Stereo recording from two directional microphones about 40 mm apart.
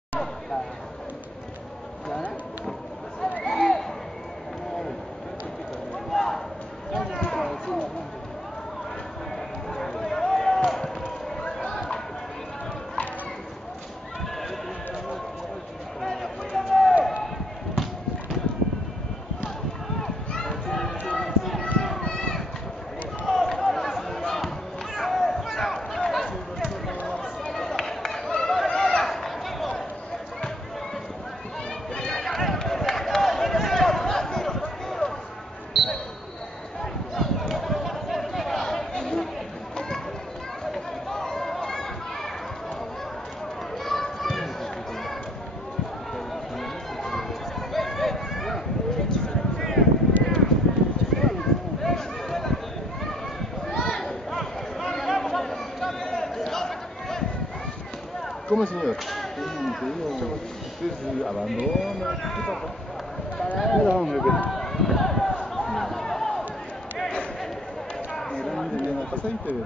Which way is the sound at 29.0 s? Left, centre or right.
Centre.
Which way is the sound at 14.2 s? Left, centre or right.
Centre.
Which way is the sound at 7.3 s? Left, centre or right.
Centre.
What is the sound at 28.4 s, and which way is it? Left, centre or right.
Run, centre.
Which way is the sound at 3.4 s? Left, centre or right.
Centre.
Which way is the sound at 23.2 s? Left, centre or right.
Centre.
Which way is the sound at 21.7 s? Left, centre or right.
Centre.